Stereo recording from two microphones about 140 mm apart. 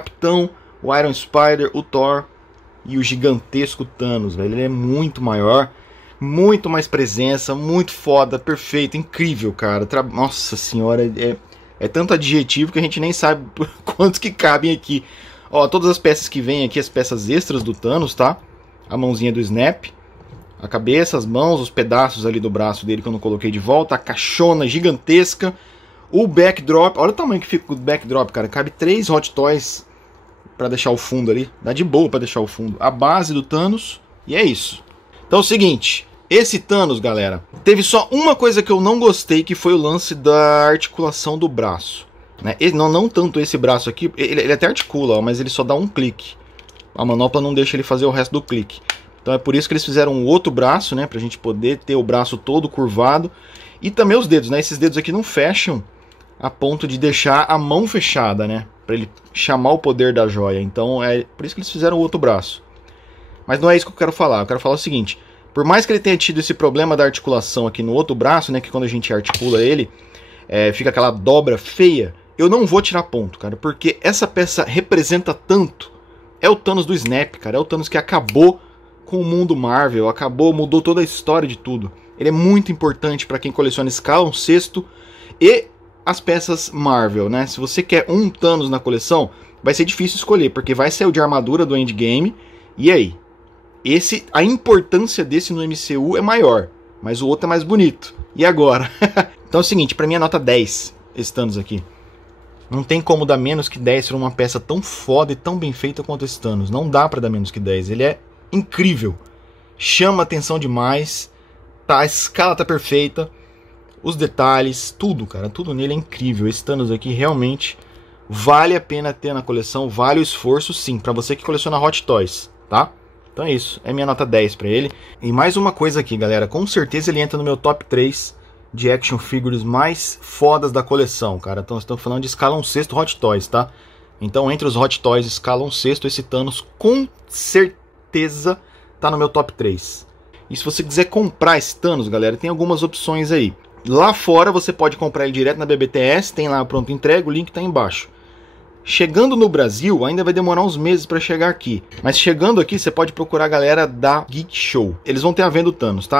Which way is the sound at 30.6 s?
Centre (ahead or behind).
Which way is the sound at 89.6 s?
Centre (ahead or behind).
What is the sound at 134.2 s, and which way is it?
Speech, 5° left (ahead or behind).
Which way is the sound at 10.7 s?
15° left (ahead or behind).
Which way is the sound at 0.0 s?
10° left (ahead or behind).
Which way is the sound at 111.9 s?
5° right (ahead or behind).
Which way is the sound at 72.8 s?
5° right (ahead or behind).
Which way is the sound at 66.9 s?
5° right (ahead or behind).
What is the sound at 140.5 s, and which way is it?
Speech, 10° right (ahead or behind).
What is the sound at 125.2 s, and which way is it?
Speech, 10° left (ahead or behind).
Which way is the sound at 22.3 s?
5° right (ahead or behind).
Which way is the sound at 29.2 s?
25° left (ahead or behind).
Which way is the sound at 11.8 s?
Centre (ahead or behind).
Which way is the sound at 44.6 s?
Centre (ahead or behind).